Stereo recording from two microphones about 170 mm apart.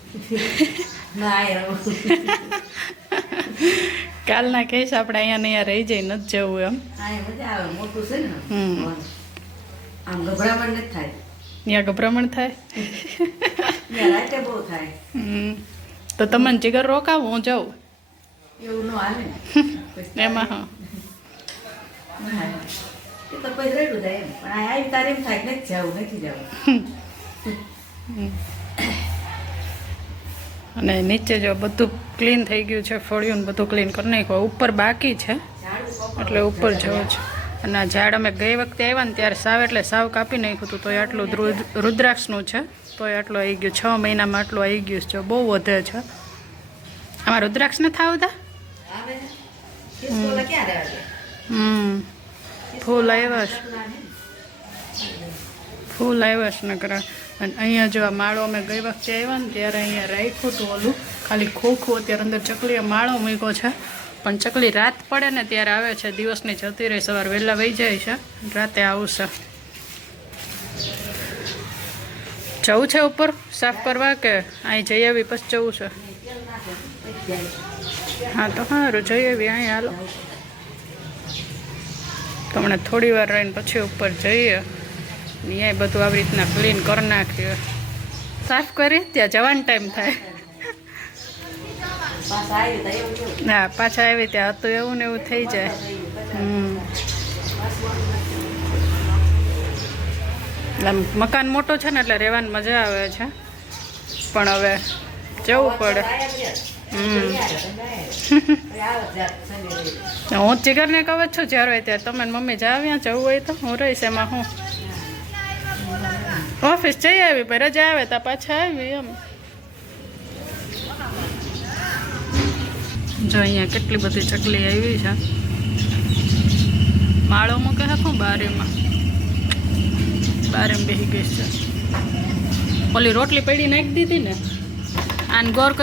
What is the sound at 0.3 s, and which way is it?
Speech, centre (ahead or behind).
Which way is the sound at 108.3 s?
10° left (ahead or behind).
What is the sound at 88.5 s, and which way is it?
A woman's voice, 15° left (ahead or behind).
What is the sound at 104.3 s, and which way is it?
Speech, 5° left (ahead or behind).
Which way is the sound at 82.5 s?
5° left (ahead or behind).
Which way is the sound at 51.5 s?
10° left (ahead or behind).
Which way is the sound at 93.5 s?
10° left (ahead or behind).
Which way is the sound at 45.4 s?
10° left (ahead or behind).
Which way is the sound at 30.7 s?
5° left (ahead or behind).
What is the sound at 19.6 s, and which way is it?
Speech, centre (ahead or behind).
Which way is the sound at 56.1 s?
10° left (ahead or behind).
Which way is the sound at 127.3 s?
5° left (ahead or behind).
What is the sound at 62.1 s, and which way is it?
A woman's voice, 10° right (ahead or behind).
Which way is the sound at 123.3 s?
15° left (ahead or behind).